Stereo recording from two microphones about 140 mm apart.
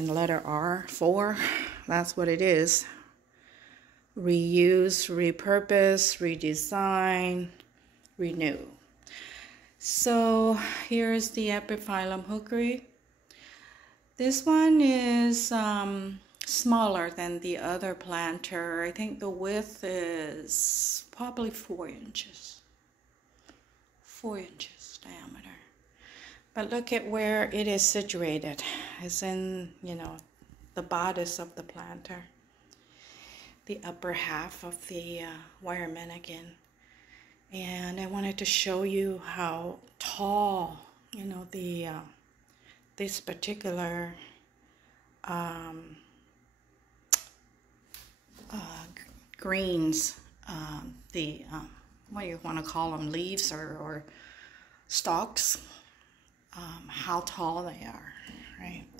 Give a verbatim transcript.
Letter R, four, that's what it is. Reuse, repurpose, redesign, renew. So here's the epiphyllum hookery. This one is um, smaller than the other planter. I think the width is probably four inches. Four inches diameter. But look at where it is situated. It's in, you know, the bodice of the planter. The upper half of the uh, wire mannequin. And I wanted to show you how tall, you know, the uh, this particular um, uh, greens, uh, the, uh, what do you want to call them, leaves or, or stalks, um, how tall they are, right?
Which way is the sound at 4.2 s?
15° right (ahead or behind).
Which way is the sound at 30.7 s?
30° left (ahead or behind).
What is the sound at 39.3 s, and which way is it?
A woman's voice, 5° right (ahead or behind).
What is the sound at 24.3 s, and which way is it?
A woman's voice, 10° right (ahead or behind).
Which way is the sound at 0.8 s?
15° right (ahead or behind).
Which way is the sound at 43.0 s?
10° left (ahead or behind).